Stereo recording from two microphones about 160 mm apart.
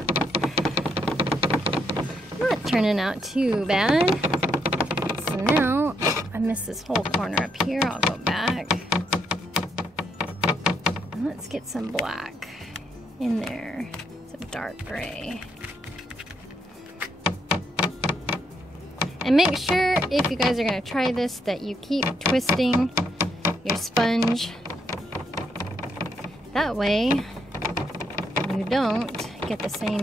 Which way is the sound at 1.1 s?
35° right (ahead or behind).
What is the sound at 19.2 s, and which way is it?
A woman's voice, centre (ahead or behind).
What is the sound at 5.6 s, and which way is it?
Speech, 15° right (ahead or behind).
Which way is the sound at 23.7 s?
Centre (ahead or behind).